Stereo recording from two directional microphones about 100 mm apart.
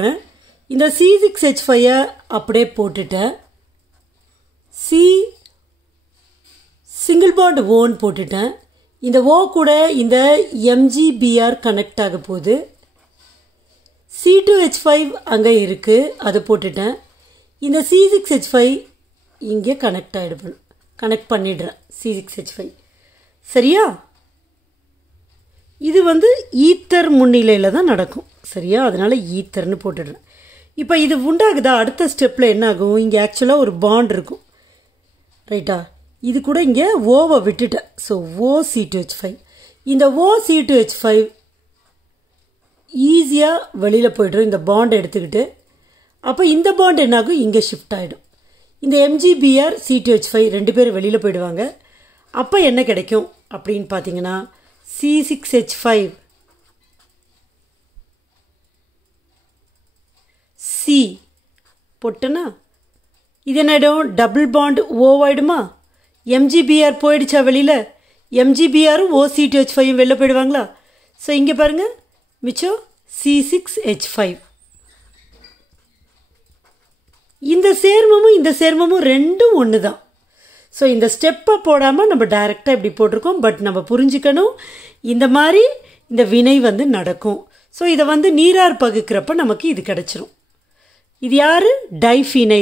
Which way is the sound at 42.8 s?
40° right (ahead or behind).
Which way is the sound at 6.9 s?
40° right (ahead or behind).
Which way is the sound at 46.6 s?
30° right (ahead or behind).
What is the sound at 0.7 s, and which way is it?
Speech, 45° right (ahead or behind).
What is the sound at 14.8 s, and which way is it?
Speech, 35° right (ahead or behind).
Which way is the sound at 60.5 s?
Centre (ahead or behind).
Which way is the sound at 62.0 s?
5° right (ahead or behind).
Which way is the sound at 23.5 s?
20° right (ahead or behind).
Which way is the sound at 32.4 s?
30° right (ahead or behind).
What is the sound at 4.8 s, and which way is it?
Speech, 45° right (ahead or behind).